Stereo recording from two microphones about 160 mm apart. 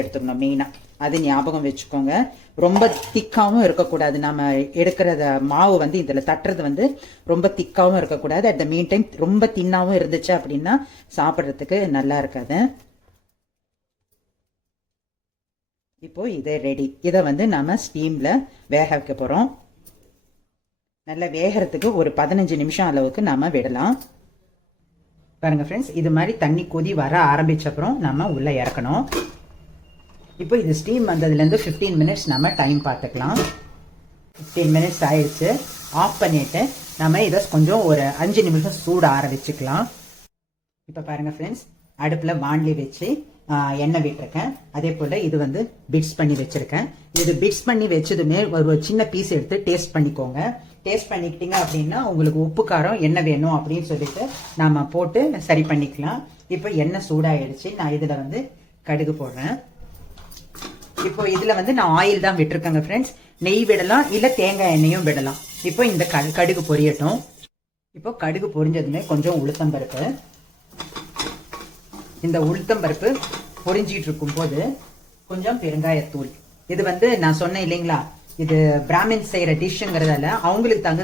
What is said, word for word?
எடுத்துக்கணும் மெயினாக. அது ஞாபகம் வச்சுக்கோங்க. ரொம்ப திக்காகவும் இருக்கக்கூடாது. நம்ம எடுக்கிறத மாவு வந்து இதில் தட்டுறது வந்து ரொம்ப திக்காகவும் இருக்கக்கூடாது. அட் த மீன் டைம் ரொம்ப தின்னாகவும் இருந்துச்சு அப்படின்னா சாப்பிட்றதுக்கு நல்லா இருக்காது. இப்போ இது ரெடி. இதை வந்து நம்ம ஸ்டீமில் வேக வைக்க போகிறோம். நல்லா வேகிறதுக்கு ஒரு பதினஞ்சு நிமிஷம் அளவுக்கு நம்ம விடலாம். பாருங்கள் ஃப்ரெண்ட்ஸ், இது மாதிரி தண்ணி கொதி வர ஆரம்பித்த அப்புறம் நம்ம உள்ளே இறக்கணும். இப்போ இது ஸ்டீம் வந்ததுலேருந்து ஃபிஃப்டீன் மினிட்ஸ் நம்ம டைம் பார்த்துக்கலாம். ஃபிஃப்டீன் மினிட்ஸ் ஆயிடுச்சு. ஆஃப் பண்ணிவிட்டு நம்ம இதை கொஞ்சம் ஒரு அஞ்சு நிமிஷம் சூட ஆற வச்சுக்கலாம். இப்போ பாருங்கள் ஃப்ரெண்ட்ஸ், அடுப்பில் வாண்டி வச்சு எண்ணெய் விட்டுருக்கேன். அதே போல் இது வந்து பிட்ஸ் பண்ணி வச்சுருக்கேன். இது பிட்ஸ் பண்ணி வச்சதுமே ஒரு சின்ன பீஸ் எடுத்து டேஸ்ட் பண்ணிக்கோங்க. டேஸ்ட் பண்ணிக்கிட்டீங்க அப்படின்னா உங்களுக்கு உப்பு காரம் என்ன வேணும் அப்படின்னு சொல்லிட்டு நாம் போட்டு சரி பண்ணிக்கலாம். இப்போ எண்ணெய் சூடாகிடுச்சு. நான் இதில் வந்து கடுகு போடுறேன். இப்போ இதில் வந்து நான் ஆயில் தான் விட்டுருக்கேங்க ஃப்ரெண்ட்ஸ். நெய் விடலாம், இல்லை தேங்காய் எண்ணெயும் விடலாம். இப்போ இந்த கடுகு பொரியட்டும். இப்போ கடுகு பொரிஞ்சதுமே கொஞ்சம் உளுத்தம்பருப்பு. இந்த உளுத்தம்பருப்பு பொரிஞ்சிட்டு இருக்கும் போது கொஞ்சம் பெருங்காயத்தூள். இது வந்து நான் சொன்னேன் இல்லைங்களா, இது பிராமின் செய்யற டிஷ்ங்கிறதால அவங்களுக்கு தகுந்த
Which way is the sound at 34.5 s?
15° right (ahead or behind).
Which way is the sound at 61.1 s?
20° left (ahead or behind).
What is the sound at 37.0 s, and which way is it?
Speech, 15° right (ahead or behind).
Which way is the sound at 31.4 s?
Centre (ahead or behind).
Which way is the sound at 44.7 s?
15° left (ahead or behind).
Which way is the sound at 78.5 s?
25° left (ahead or behind).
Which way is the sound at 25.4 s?
5° right (ahead or behind).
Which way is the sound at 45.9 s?
25° left (ahead or behind).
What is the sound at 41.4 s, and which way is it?
Speech, 15° left (ahead or behind).